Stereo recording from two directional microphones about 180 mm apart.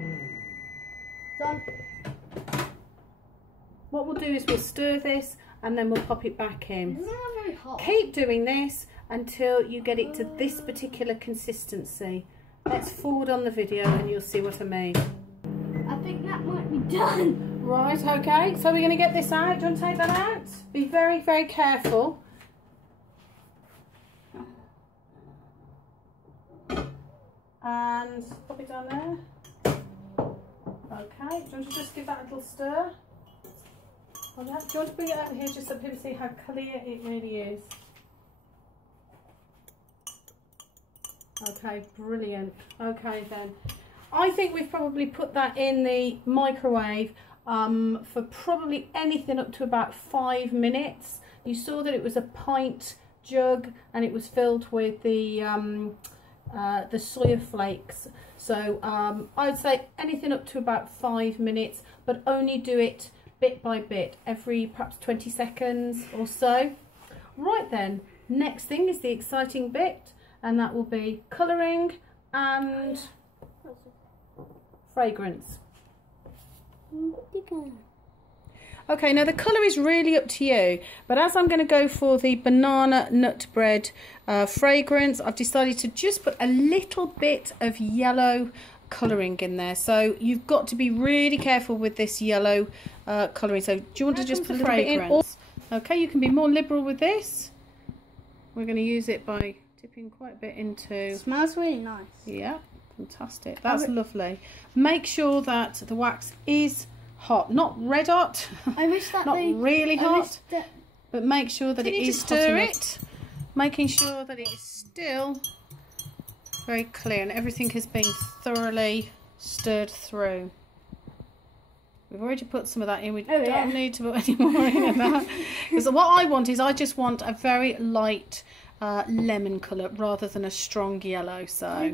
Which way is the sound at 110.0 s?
5° right (ahead or behind).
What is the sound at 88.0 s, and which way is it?
Speech, 5° left (ahead or behind).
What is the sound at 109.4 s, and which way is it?
Speech, centre (ahead or behind).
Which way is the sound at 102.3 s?
10° right (ahead or behind).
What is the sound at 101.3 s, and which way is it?
Speech, 30° right (ahead or behind).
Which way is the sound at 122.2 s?
Centre (ahead or behind).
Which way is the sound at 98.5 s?
5° right (ahead or behind).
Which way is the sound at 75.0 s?
5° right (ahead or behind).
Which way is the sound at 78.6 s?
10° left (ahead or behind).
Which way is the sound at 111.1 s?
5° right (ahead or behind).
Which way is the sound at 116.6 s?
Centre (ahead or behind).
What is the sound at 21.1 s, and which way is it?
A woman's voice, 20° right (ahead or behind).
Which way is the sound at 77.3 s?
20° right (ahead or behind).